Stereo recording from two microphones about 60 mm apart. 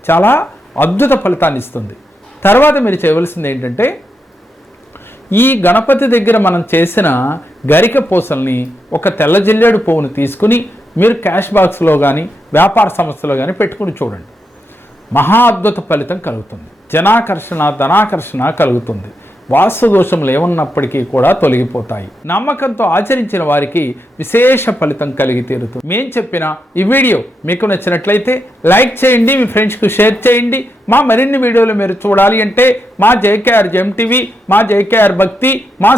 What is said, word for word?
చాలా అద్భుత ఫలితాన్ని ఇస్తుంది. తర్వాత మీరు చేయవలసింది ఏంటంటే, ఈ గణపతి దగ్గర మనం చేసిన గరిక పూసల్ని ఒక తెల్ల జిల్లేడు పువ్వుని తీసుకుని మీరు క్యాష్ బాక్స్లో కానీ వ్యాపార సంస్థలో కానీ పెట్టుకుని చూడండి. మహా అద్భుత ఫలితం కలుగుతుంది. జనాకర్షణ, ధనాకర్షణ కలుగుతుంది. వాస్తు దోషములు ఏమన్నప్పటికీ కూడా తొలగిపోతాయి. నమ్మకంతో ఆచరించిన వారికి విశేష ఫలితం కలిగి తీరుతుంది. మేము చెప్పిన ఈ వీడియో మీకు నచ్చినట్లయితే లైక్ చేయండి, మీ ఫ్రెండ్స్కి షేర్ చేయండి. మా మరిన్ని వీడియోలు మీరు చూడాలి అంటే మా జేకేఆర్ జెమ్ టీవీ, మా జేకేఆర్ భక్తి, మా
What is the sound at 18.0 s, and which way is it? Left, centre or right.
Speech, left.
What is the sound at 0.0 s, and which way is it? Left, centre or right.
Speech, left.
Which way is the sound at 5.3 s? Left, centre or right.
Left.